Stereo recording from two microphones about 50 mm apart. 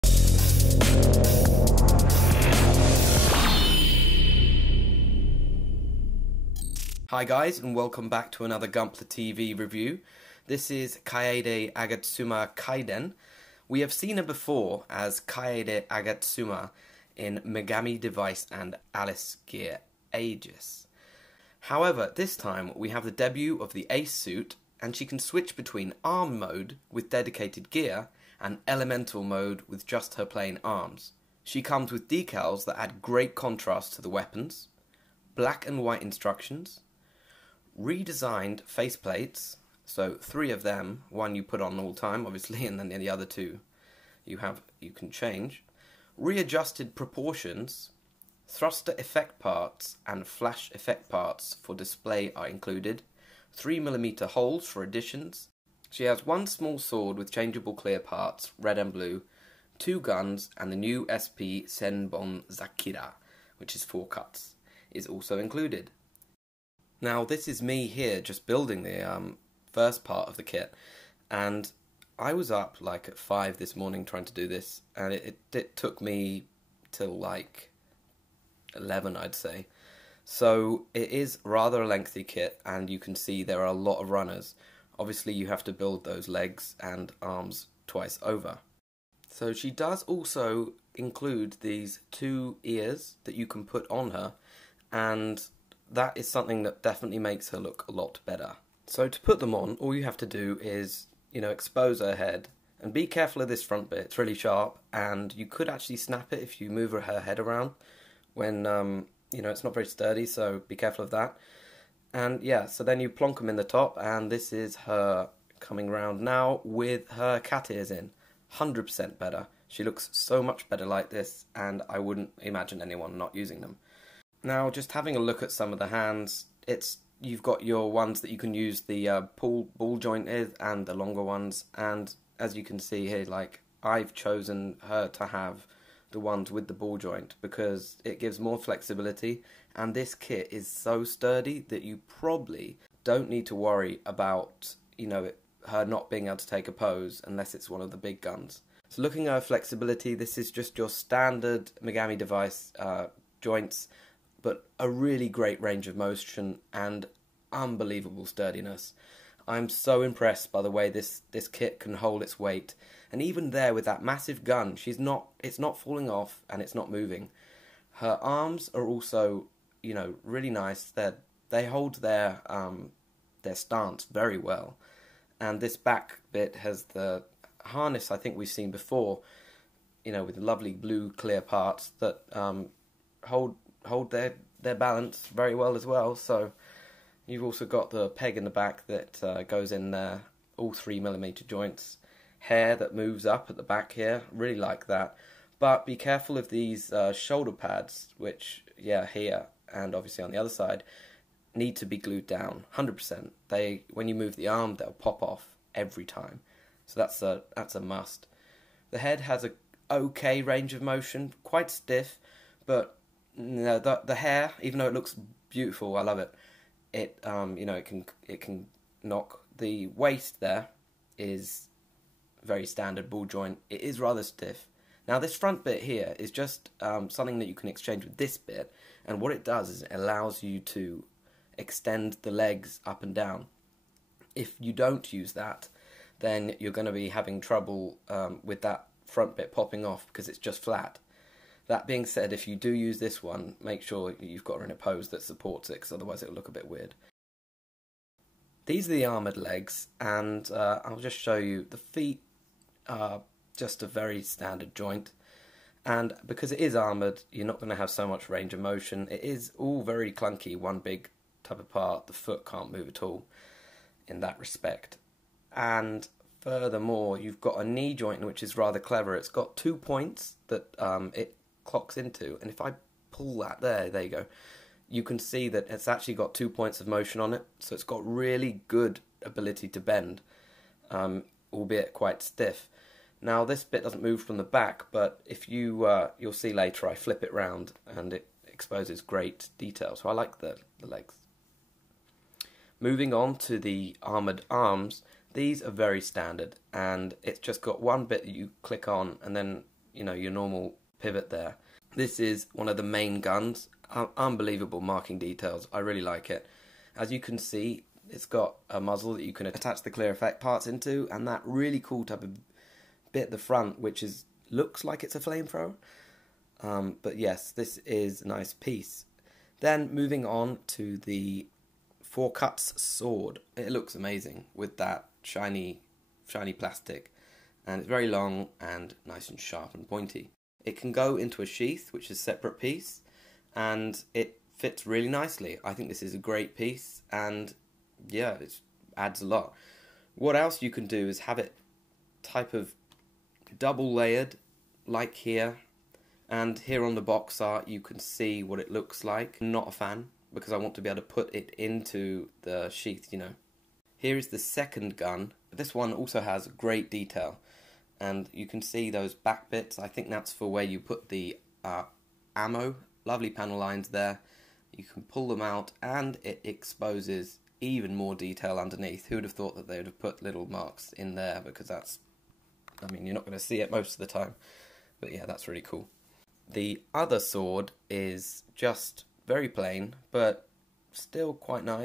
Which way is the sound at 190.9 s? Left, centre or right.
Centre.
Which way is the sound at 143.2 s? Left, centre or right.
Centre.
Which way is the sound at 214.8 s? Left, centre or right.
Centre.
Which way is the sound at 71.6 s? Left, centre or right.
Centre.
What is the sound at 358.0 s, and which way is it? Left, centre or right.
Speech, centre.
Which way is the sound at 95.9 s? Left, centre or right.
Centre.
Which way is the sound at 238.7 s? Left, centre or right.
Centre.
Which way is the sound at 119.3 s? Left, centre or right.
Centre.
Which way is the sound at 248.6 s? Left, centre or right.
Centre.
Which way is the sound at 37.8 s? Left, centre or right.
Centre.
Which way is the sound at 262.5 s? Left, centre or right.
Centre.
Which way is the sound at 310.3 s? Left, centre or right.
Centre.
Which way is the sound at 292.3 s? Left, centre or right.
Centre.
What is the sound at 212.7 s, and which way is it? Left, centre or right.
Speech, centre.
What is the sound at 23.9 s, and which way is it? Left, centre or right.
Speech, centre.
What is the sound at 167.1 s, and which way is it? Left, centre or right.
Speech, centre.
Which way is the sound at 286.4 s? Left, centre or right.
Centre.